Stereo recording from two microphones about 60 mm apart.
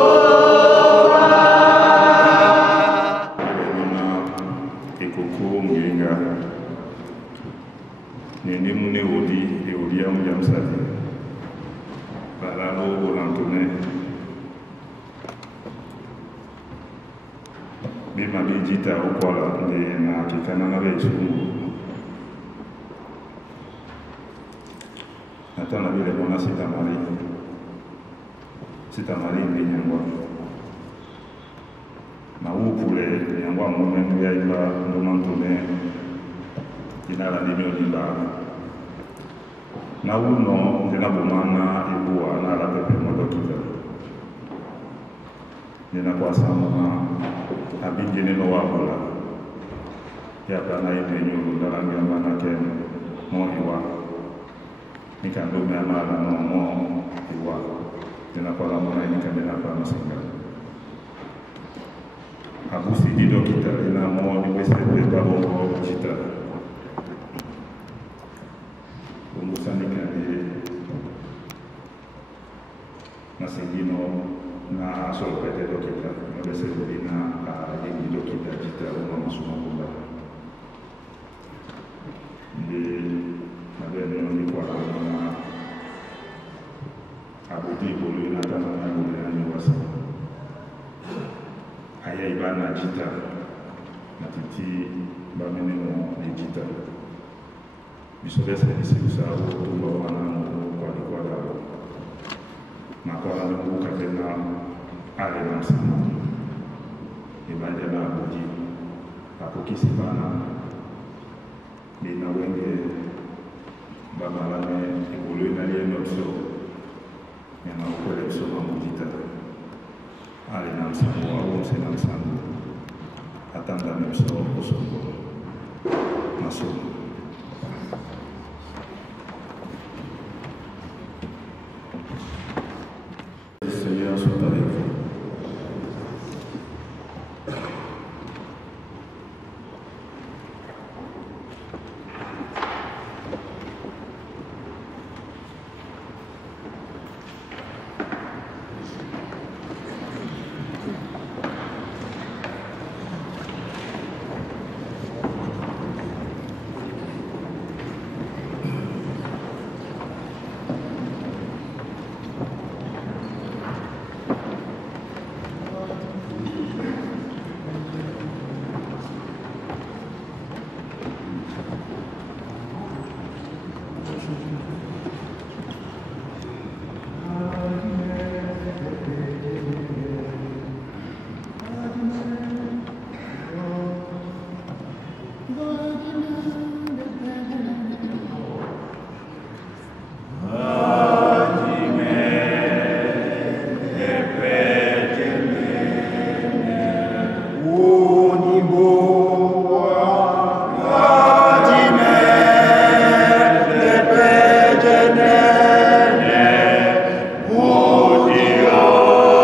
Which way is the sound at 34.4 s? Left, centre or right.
Left.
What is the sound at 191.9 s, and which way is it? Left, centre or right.
Mantra, centre.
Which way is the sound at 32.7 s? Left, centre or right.
Left.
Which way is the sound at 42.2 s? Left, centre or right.
Left.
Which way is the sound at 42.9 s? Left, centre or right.
Left.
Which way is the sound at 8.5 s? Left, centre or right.
Left.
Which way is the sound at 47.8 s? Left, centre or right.
Left.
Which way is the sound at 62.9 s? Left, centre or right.
Left.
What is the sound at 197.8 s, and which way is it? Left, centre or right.
Chant, centre.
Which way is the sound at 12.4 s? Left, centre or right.
Left.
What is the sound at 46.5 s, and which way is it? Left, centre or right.
Music, centre.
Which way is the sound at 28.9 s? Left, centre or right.
Left.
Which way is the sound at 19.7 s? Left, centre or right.
Left.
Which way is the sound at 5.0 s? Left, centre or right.
Left.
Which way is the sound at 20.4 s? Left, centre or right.
Left.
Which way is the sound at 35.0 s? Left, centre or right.
Left.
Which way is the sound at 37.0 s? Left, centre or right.
Left.